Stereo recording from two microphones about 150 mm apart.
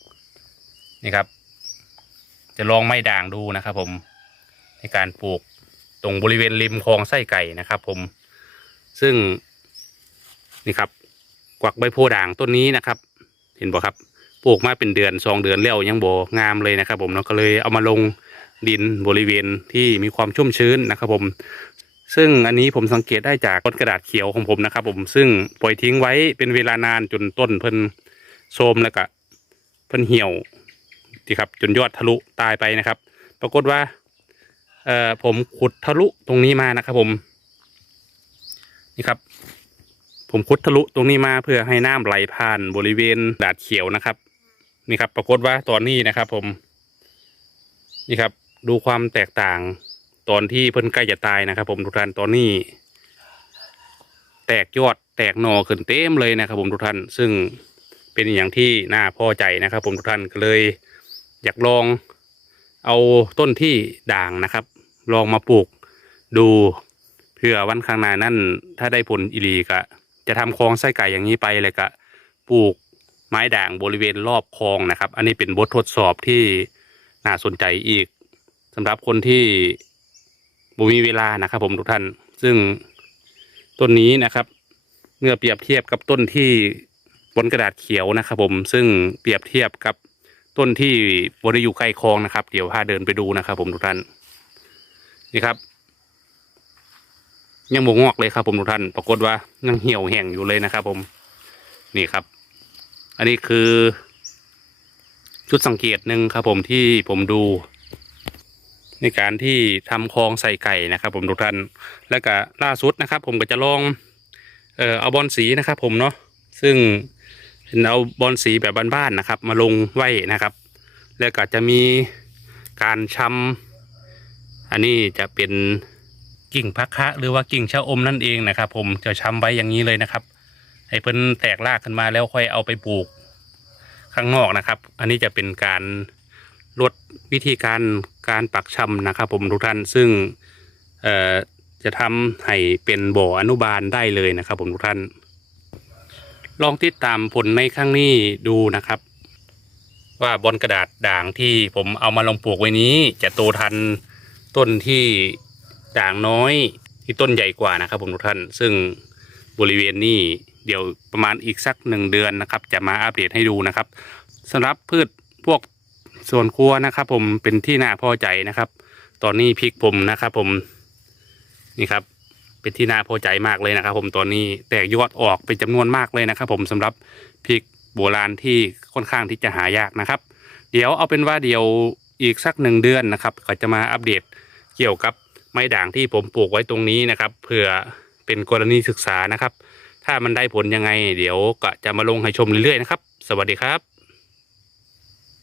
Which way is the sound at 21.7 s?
20° right (ahead or behind).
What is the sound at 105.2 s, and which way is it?
Speech, 10° right (ahead or behind).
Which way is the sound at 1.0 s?
10° right (ahead or behind).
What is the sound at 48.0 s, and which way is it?
Speech, centre (ahead or behind).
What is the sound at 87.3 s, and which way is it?
Speech, centre (ahead or behind).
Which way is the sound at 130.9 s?
Centre (ahead or behind).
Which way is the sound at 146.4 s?
Centre (ahead or behind).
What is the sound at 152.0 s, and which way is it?
Speech, centre (ahead or behind).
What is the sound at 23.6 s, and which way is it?
Speech, 5° right (ahead or behind).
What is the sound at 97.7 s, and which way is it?
Speech, 15° right (ahead or behind).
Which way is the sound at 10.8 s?
15° right (ahead or behind).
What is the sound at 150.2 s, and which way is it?
Speech, centre (ahead or behind).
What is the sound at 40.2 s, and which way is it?
Speech, 10° right (ahead or behind).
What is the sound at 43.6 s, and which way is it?
Speech, centre (ahead or behind).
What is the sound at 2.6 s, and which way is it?
Speech, 5° right (ahead or behind).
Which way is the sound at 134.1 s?
5° right (ahead or behind).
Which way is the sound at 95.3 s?
10° right (ahead or behind).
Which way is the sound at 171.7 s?
Centre (ahead or behind).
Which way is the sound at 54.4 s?
10° right (ahead or behind).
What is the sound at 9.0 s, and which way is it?
Speech, 25° right (ahead or behind).